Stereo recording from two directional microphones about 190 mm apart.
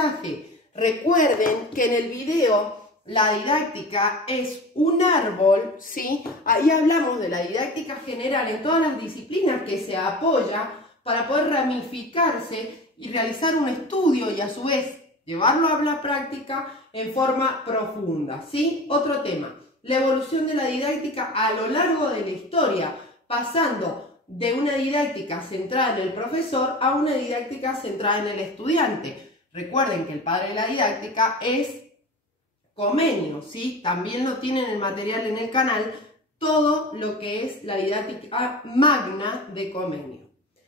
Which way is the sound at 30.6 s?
25° left (ahead or behind).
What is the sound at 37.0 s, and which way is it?
A woman's voice, 25° left (ahead or behind).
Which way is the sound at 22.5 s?
30° left (ahead or behind).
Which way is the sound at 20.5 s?
30° left (ahead or behind).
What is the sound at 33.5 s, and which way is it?
A woman's voice, 30° left (ahead or behind).